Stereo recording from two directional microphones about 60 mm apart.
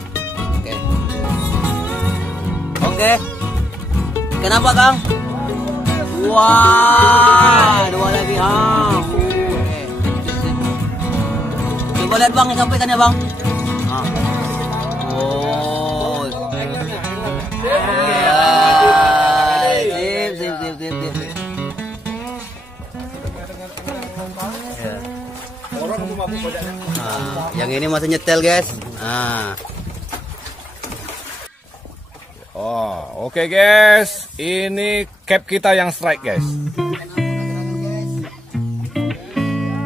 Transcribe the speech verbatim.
Oke. Oke. Kenapa, Kang? Wah, dua lagi. Ah. Coba lihat Bang, ikan ikannya Bang. Ah. Oh. Sip, sip, sip, sip, sip. Ya. Nah, yang ini masih nyetel guys. Nah. Oh, oke okay guys. Ini cap kita yang strike guys.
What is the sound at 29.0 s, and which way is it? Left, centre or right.
Music, left.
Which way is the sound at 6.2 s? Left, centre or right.
Left.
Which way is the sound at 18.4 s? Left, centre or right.
Centre.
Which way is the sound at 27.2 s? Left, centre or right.
Centre.